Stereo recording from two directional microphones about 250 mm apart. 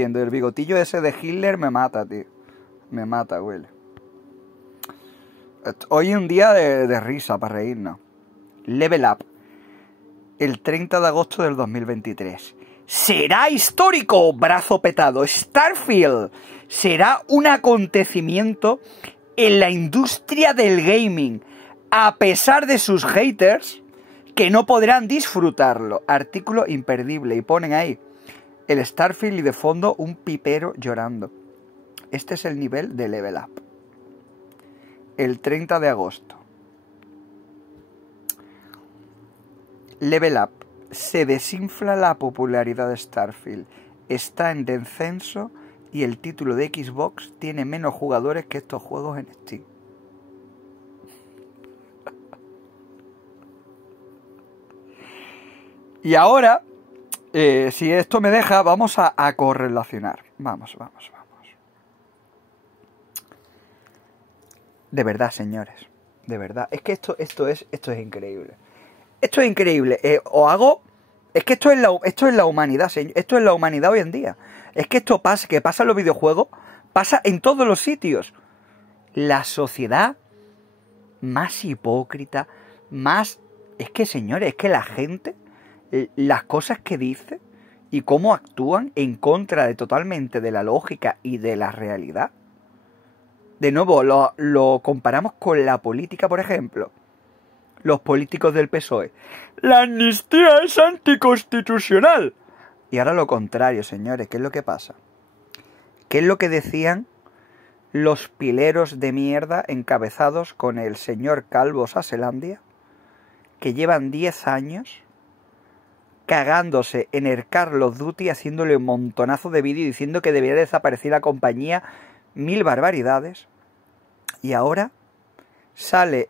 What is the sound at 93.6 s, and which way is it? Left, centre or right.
Speech, centre.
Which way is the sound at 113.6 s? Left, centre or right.
Centre.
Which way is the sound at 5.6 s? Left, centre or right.
Centre.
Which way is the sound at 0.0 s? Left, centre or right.
Centre.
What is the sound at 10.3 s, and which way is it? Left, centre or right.
A woman's voice, centre.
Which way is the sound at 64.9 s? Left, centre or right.
Centre.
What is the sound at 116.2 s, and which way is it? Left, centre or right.
Speech, centre.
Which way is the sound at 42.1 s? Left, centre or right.
Centre.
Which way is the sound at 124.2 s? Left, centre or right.
Centre.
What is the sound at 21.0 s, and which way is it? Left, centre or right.
Speech, centre.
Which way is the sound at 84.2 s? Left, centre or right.
Centre.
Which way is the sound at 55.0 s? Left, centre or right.
Centre.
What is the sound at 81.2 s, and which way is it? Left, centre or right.
Speech, centre.